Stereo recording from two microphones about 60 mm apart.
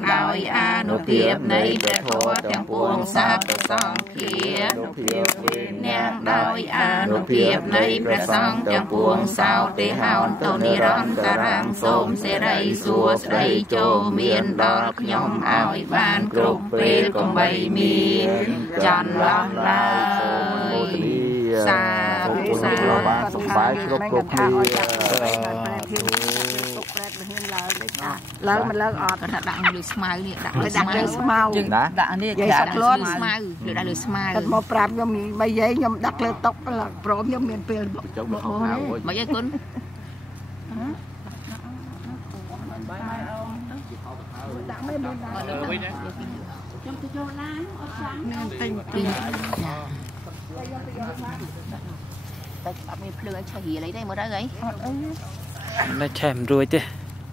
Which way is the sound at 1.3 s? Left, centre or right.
Centre.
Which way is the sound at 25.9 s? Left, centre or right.
Left.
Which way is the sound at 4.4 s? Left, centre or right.
Left.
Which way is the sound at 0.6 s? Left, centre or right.
Centre.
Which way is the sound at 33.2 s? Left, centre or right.
Centre.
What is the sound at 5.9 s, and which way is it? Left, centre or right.
Speech, centre.